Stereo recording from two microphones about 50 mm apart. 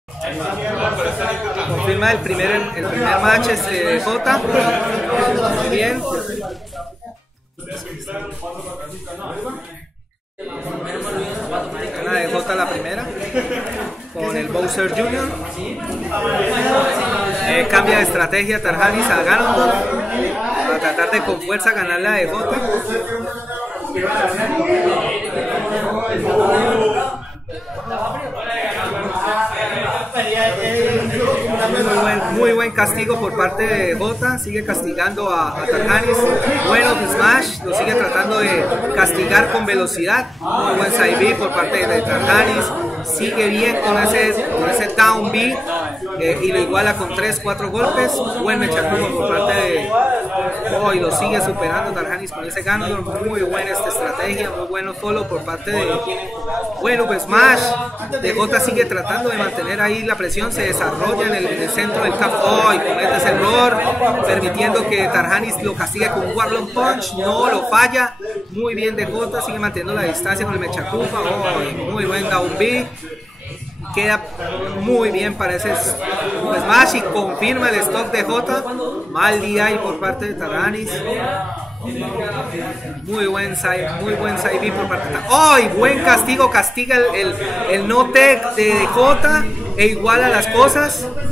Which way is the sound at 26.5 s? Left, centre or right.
Right.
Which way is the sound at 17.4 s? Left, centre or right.
Centre.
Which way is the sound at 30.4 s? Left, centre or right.
Right.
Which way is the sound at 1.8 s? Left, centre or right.
Centre.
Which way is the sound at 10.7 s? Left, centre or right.
Centre.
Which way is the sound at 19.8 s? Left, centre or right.
Centre.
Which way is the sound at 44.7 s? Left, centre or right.
Centre.